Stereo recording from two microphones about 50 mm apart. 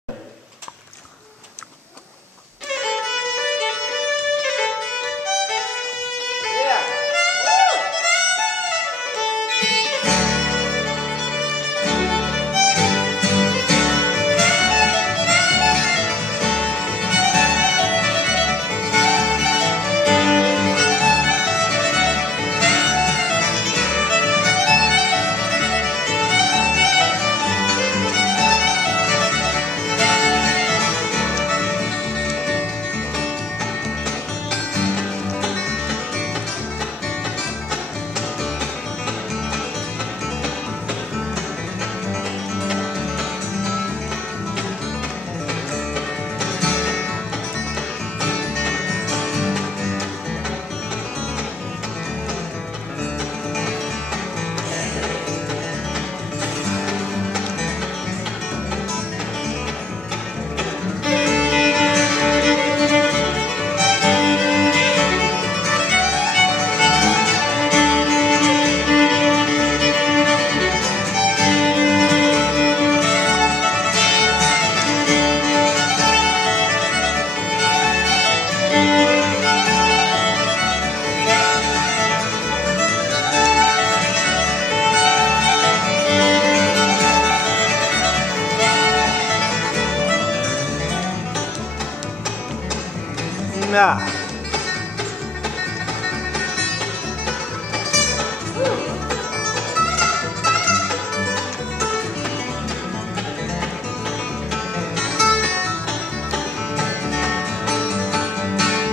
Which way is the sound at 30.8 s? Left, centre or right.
Centre.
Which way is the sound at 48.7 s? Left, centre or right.
Centre.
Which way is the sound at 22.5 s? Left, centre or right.
Centre.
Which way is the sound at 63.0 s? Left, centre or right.
Centre.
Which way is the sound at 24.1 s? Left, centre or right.
Centre.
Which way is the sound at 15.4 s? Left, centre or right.
Centre.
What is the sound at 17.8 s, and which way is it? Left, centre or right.
Music, centre.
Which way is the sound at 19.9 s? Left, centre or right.
Centre.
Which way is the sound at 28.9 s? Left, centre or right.
Centre.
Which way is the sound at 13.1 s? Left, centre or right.
Centre.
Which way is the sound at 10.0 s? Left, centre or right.
Centre.